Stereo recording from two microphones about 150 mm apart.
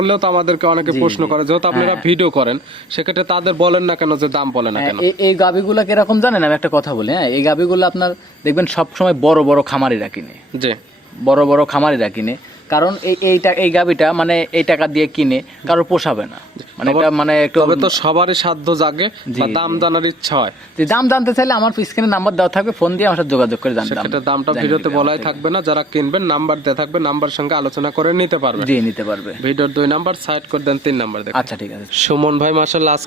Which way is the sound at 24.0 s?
35° right (ahead or behind).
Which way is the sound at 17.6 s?
30° right (ahead or behind).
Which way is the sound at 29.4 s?
40° right (ahead or behind).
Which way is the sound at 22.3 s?
Centre (ahead or behind).